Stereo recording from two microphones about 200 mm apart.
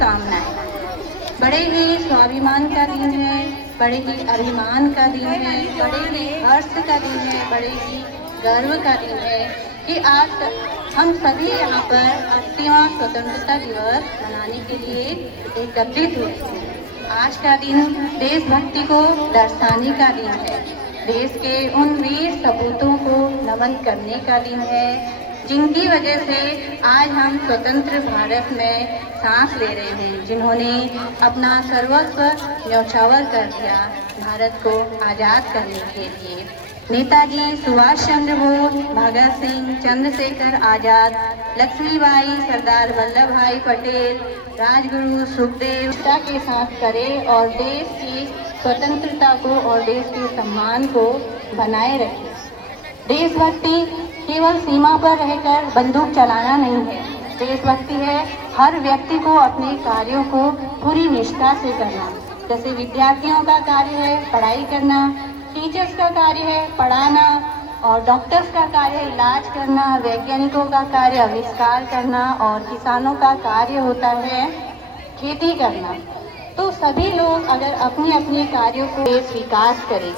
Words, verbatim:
कामना है। बड़े ही स्वाभिमान का दिन है, बड़े ही अभिमान का दिन है, बड़े ही हर्ष का दिन है, बड़े ही गर्व का दिन है कि आज हम सभी यहाँ पर अस्सीवां स्वतंत्रता दिवस मनाने के लिए एकत्रित हुए हैं। आज का दिन देशभक्ति को दर्शाने का दिन है, देश के उन वीर सपूतों को नमन करने का दिन है जिनकी वजह से आज हम स्वतंत्र भारत में सांस ले रहे हैं, जिन्होंने अपना सर्वस्व न्यौछावर कर दिया भारत को आज़ाद करने के लिए। नेताजी सुभाष चंद्र बोस, भगत सिंह, चंद्रशेखर आज़ाद, लक्ष्मीबाई, सरदार वल्लभ भाई पटेल, राजगुरु सुखदेव के साथ करें और देश की स्वतंत्रता को और देश के सम्मान को बनाए रखें। देशभक्ति केवल सीमा पर रहकर बंदूक चलाना नहीं है, देशभक्ति है हर व्यक्ति को अपने कार्यों को पूरी निष्ठा से करना। जैसे विद्यार्थियों का कार्य है पढ़ाई करना, टीचर्स का कार्य है पढ़ाना, और डॉक्टर्स का कार्य है इलाज करना, वैज्ञानिकों का कार्य आविष्कार करना, और किसानों का कार्य होता है खेती करना। तो सभी लोग अगर अपने अपने कार्यों को विकास करें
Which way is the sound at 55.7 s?
5° left (ahead or behind).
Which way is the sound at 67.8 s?
25° right (ahead or behind).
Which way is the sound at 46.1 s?
30° left (ahead or behind).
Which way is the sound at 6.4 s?
50° left (ahead or behind).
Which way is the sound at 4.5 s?
50° left (ahead or behind).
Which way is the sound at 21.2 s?
50° left (ahead or behind).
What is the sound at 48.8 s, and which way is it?
A woman's voice, 55° left (ahead or behind).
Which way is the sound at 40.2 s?
55° left (ahead or behind).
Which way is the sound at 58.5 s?
Centre (ahead or behind).